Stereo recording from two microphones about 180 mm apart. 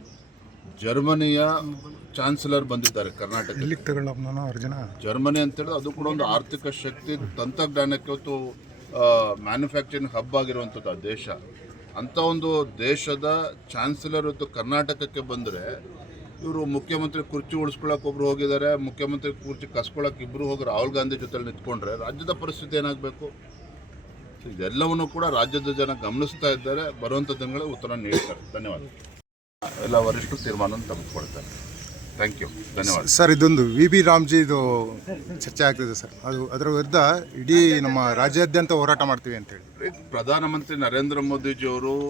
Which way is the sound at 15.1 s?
35° left (ahead or behind).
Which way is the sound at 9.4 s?
30° left (ahead or behind).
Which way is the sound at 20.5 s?
30° left (ahead or behind).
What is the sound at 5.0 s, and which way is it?
A man's voice, 30° left (ahead or behind).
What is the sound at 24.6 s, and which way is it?
A man's voice, 30° left (ahead or behind).